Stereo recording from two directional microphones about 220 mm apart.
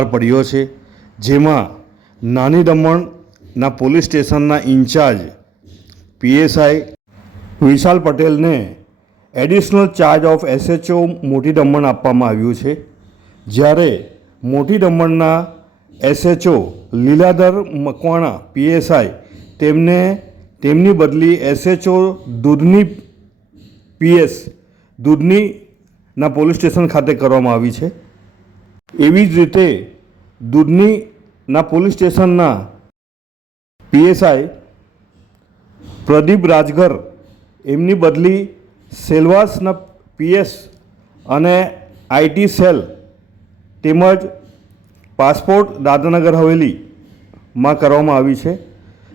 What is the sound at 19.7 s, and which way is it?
A man's voice, 15° right (ahead or behind).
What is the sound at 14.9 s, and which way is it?
Speech, 5° right (ahead or behind).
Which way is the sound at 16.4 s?
15° right (ahead or behind).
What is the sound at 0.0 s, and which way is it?
Speech, 10° right (ahead or behind).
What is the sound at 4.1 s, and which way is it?
Speech, 10° right (ahead or behind).